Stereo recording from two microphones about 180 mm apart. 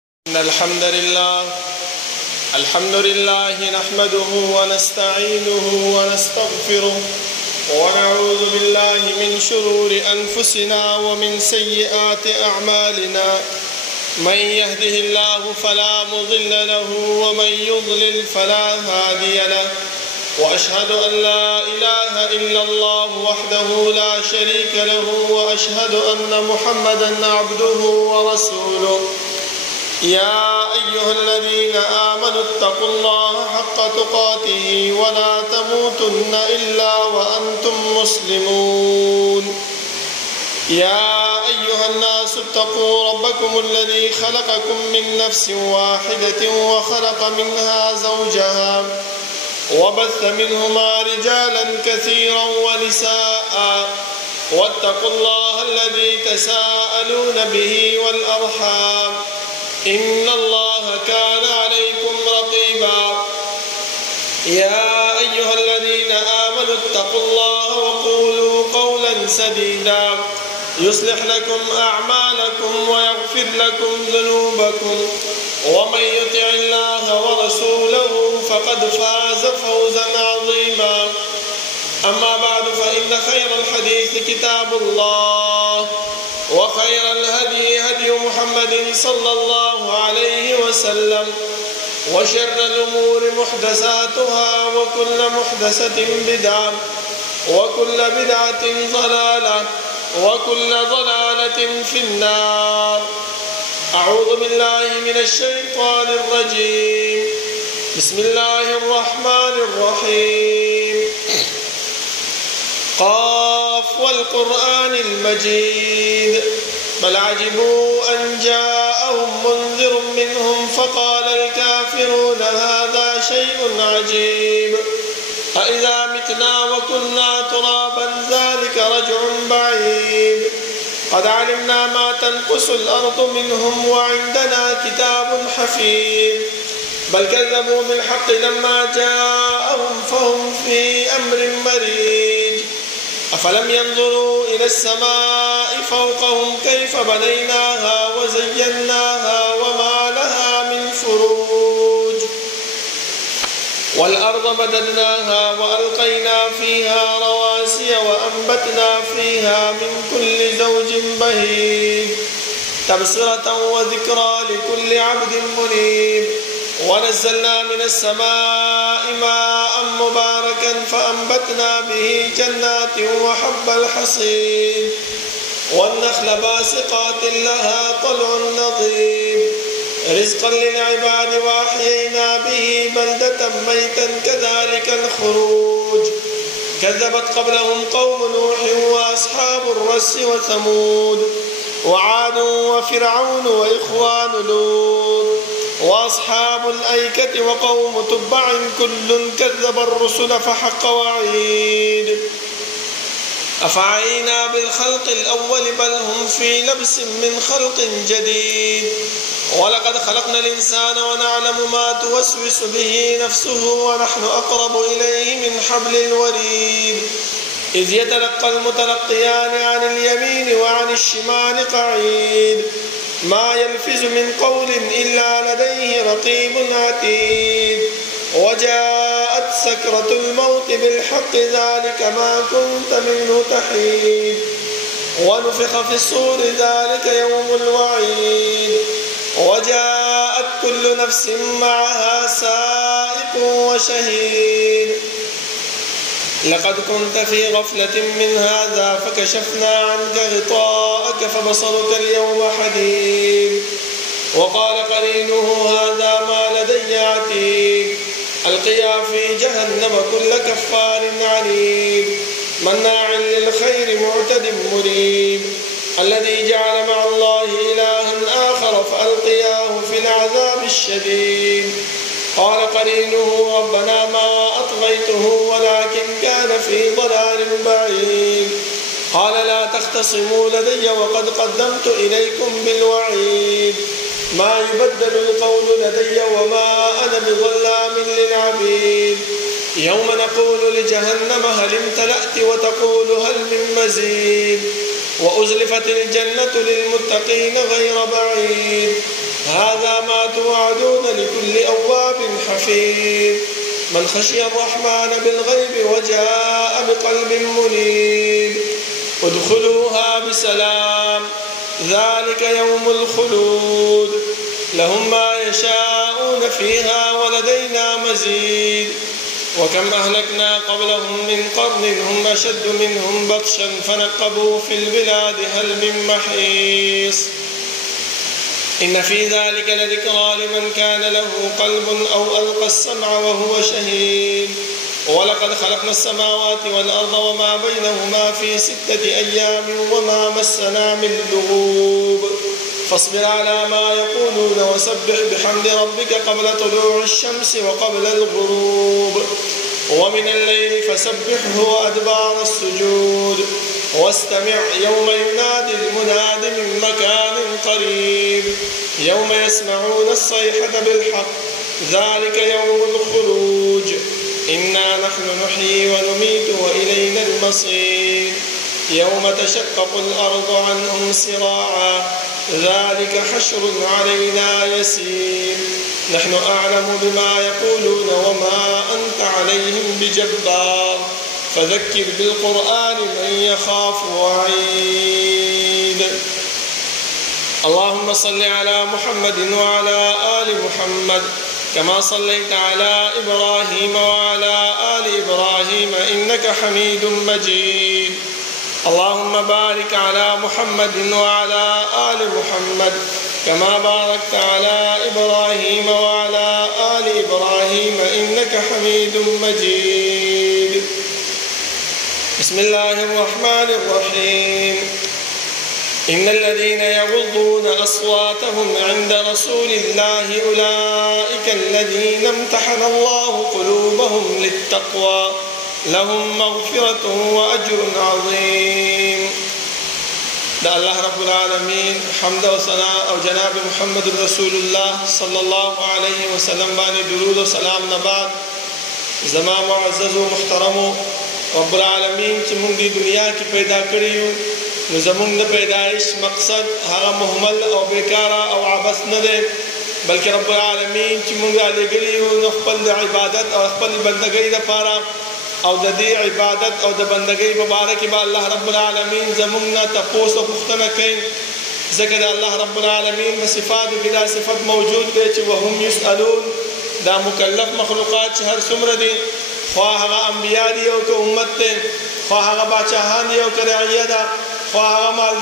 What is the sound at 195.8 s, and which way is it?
A man's voice, 35° left (ahead or behind).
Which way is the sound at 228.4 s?
40° left (ahead or behind).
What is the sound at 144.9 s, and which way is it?
Music, 35° left (ahead or behind).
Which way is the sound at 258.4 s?
40° left (ahead or behind).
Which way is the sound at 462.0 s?
40° left (ahead or behind).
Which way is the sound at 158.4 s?
35° left (ahead or behind).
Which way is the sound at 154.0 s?
40° left (ahead or behind).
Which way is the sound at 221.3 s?
40° left (ahead or behind).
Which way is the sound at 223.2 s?
35° left (ahead or behind).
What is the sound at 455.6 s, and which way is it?
A man's voice, 40° left (ahead or behind).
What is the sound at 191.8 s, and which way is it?
A man's voice, 35° left (ahead or behind).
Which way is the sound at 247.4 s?
40° left (ahead or behind).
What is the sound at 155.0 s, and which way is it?
Music, 40° left (ahead or behind).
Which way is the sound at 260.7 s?
40° left (ahead or behind).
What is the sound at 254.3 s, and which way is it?
Speech, 40° left (ahead or behind).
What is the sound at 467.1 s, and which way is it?
A man's voice, 40° left (ahead or behind).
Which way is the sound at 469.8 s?
35° left (ahead or behind).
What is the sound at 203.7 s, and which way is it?
A man's voice, 40° left (ahead or behind).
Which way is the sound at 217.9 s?
35° left (ahead or behind).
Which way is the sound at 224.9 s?
35° left (ahead or behind).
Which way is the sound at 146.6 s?
40° left (ahead or behind).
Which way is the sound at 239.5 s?
35° left (ahead or behind).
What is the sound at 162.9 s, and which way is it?
Music, 35° left (ahead or behind).